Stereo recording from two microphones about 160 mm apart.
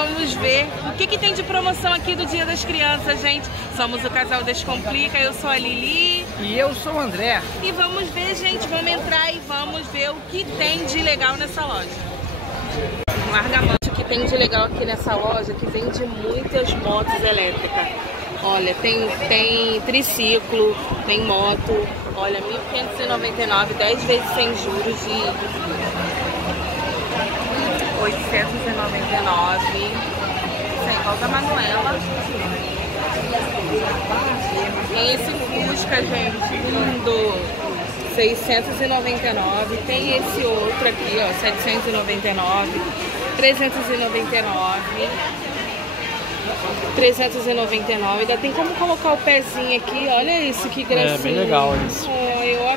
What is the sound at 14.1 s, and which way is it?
Speech, 30° right (ahead or behind).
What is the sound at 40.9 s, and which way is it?
A woman's voice, 80° right.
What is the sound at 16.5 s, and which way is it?
Speech, 45° right (ahead or behind).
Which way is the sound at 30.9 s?
20° right (ahead or behind).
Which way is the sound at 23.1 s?
30° right (ahead or behind).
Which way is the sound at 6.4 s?
10° right (ahead or behind).